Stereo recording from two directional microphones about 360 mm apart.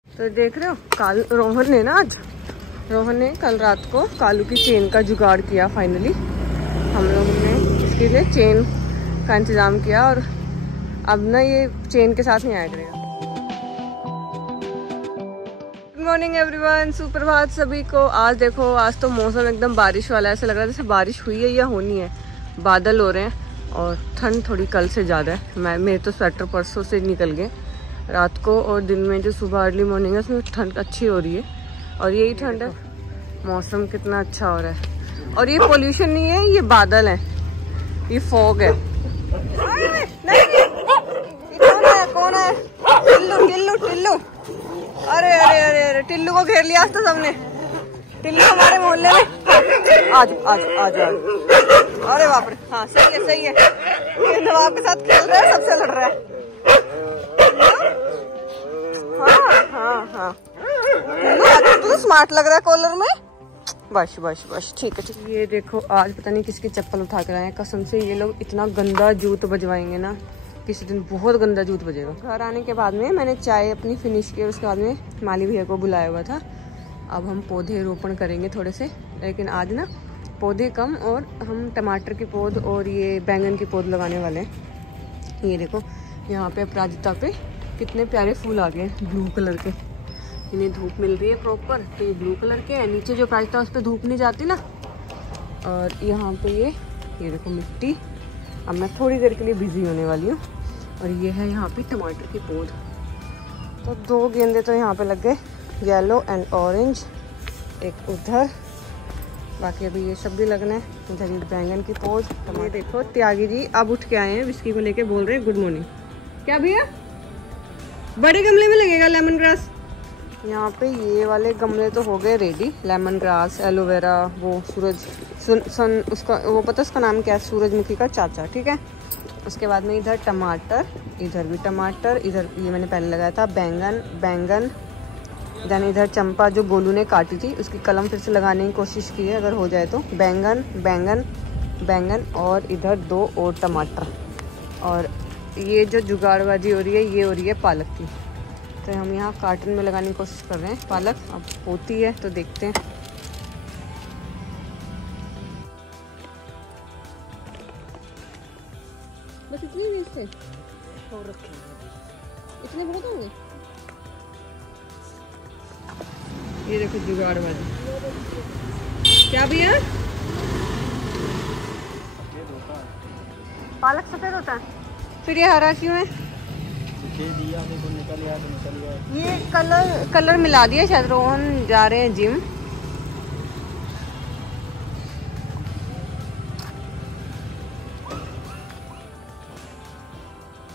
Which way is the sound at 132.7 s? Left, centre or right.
Left.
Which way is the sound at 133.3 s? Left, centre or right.
Centre.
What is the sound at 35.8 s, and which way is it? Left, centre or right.
Speech, centre.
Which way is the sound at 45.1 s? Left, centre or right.
Centre.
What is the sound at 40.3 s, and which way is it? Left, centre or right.
Dog, right.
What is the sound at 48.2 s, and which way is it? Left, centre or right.
Speech, centre.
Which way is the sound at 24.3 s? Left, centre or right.
Centre.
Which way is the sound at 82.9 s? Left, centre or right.
Centre.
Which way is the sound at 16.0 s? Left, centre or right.
Centre.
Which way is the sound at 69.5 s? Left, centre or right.
Centre.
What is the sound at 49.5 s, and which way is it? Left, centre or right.
Bow-wow, right.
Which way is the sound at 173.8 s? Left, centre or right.
Centre.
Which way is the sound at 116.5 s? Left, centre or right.
Centre.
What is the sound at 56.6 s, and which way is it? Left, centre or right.
Dog, centre.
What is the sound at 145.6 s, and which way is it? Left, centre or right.
Speech, centre.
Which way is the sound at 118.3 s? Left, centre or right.
Centre.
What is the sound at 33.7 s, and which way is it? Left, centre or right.
Speech, centre.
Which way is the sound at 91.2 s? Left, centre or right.
Left.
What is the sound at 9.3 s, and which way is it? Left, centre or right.
Speech, centre.